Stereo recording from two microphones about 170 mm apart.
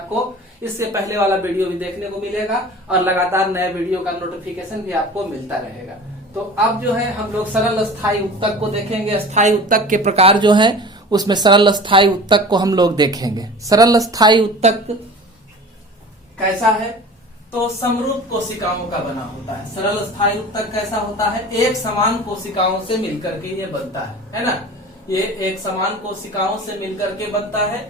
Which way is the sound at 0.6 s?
15° right (ahead or behind).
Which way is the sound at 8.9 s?
35° right (ahead or behind).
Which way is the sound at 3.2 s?
15° right (ahead or behind).